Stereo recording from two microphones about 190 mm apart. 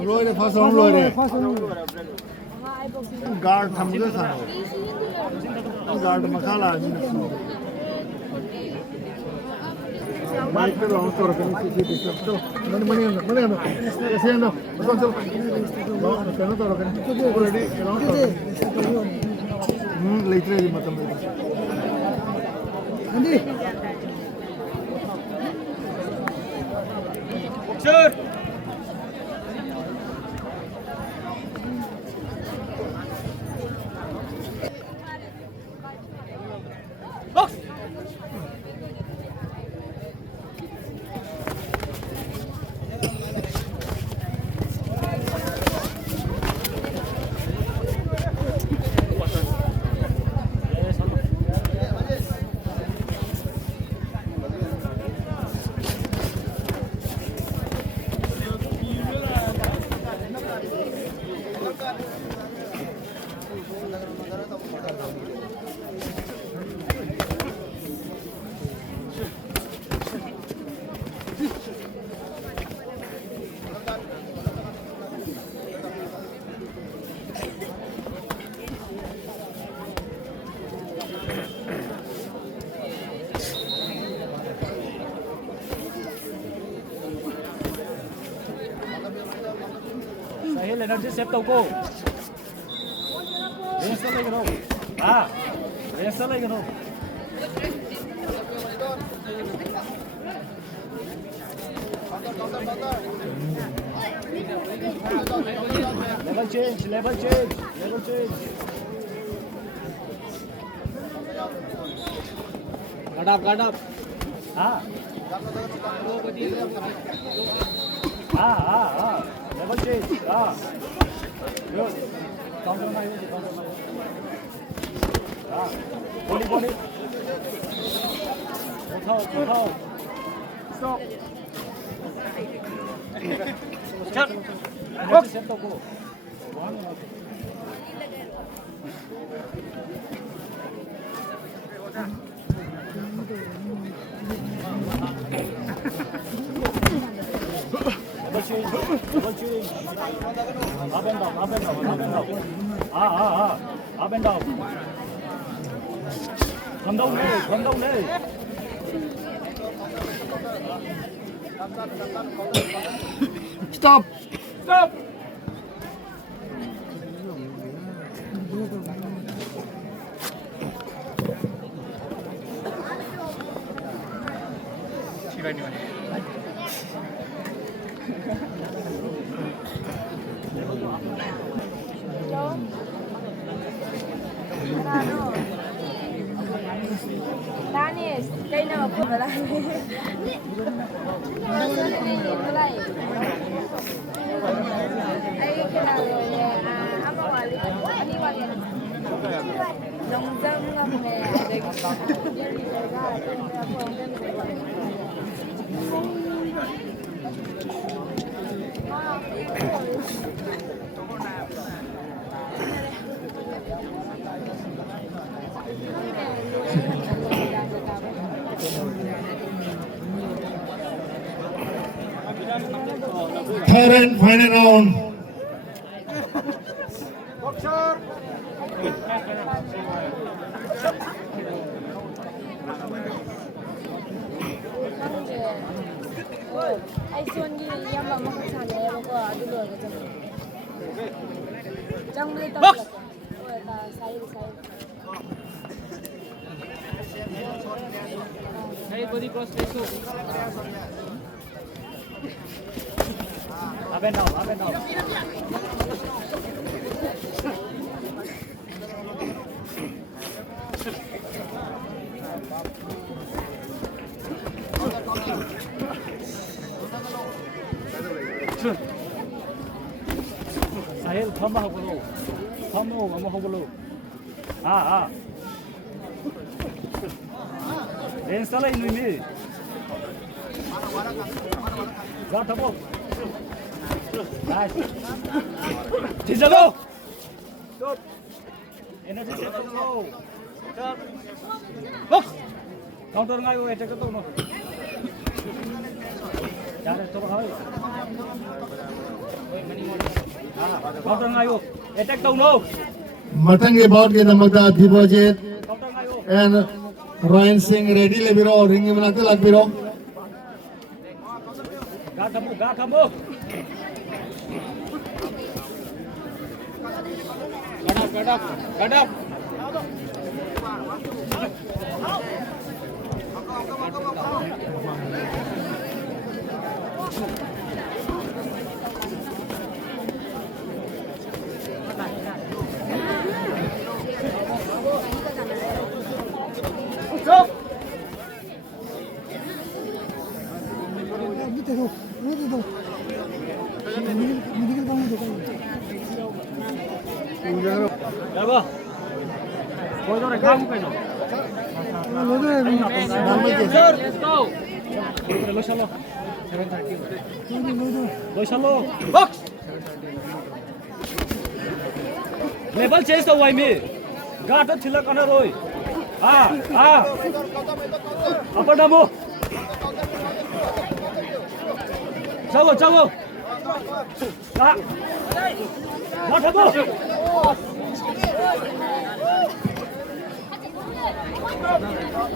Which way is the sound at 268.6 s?
5° right (ahead or behind).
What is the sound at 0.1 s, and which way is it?
Speech, 30° left (ahead or behind).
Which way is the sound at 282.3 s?
50° right (ahead or behind).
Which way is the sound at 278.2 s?
50° right (ahead or behind).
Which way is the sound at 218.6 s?
25° right (ahead or behind).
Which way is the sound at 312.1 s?
55° right (ahead or behind).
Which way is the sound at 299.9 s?
Centre (ahead or behind).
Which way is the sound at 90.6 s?
55° right (ahead or behind).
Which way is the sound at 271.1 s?
45° right (ahead or behind).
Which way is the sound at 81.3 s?
10° left (ahead or behind).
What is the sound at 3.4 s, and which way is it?
A man's voice, 20° left (ahead or behind).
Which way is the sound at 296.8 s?
55° right (ahead or behind).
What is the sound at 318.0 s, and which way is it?
Speech, 45° right (ahead or behind).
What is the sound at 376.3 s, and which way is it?
Speech, 40° right (ahead or behind).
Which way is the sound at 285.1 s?
Centre (ahead or behind).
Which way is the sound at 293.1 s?
55° right (ahead or behind).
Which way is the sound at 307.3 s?
35° right (ahead or behind).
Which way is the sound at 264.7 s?
10° right (ahead or behind).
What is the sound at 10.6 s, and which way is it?
Speech, 10° right (ahead or behind).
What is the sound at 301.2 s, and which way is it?
A man's voice, 55° right (ahead or behind).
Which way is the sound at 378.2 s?
10° left (ahead or behind).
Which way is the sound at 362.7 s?
55° right (ahead or behind).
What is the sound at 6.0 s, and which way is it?
A man's voice, 20° left (ahead or behind).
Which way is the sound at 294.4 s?
5° right (ahead or behind).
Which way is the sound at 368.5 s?
50° right (ahead or behind).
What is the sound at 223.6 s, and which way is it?
A man's voice, 45° right (ahead or behind).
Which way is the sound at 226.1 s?
35° left (ahead or behind).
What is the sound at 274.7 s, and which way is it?
Speech, 50° right (ahead or behind).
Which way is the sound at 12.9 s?
15° right (ahead or behind).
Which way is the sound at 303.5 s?
25° right (ahead or behind).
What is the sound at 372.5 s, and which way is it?
A man's voice, 55° right (ahead or behind).